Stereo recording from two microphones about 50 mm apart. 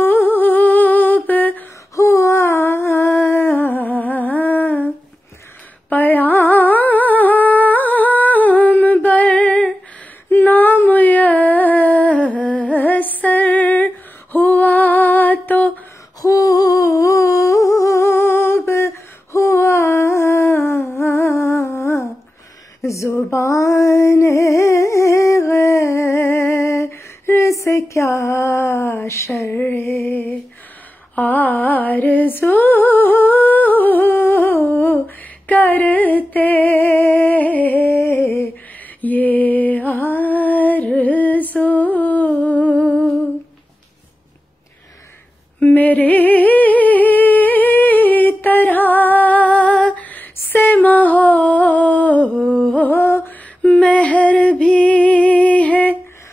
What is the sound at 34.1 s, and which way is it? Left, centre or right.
Humming, left.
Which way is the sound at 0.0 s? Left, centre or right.
Left.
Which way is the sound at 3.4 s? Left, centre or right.
Left.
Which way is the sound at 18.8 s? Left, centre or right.
Left.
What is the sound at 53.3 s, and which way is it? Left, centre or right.
Music, left.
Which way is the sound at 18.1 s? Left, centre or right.
Left.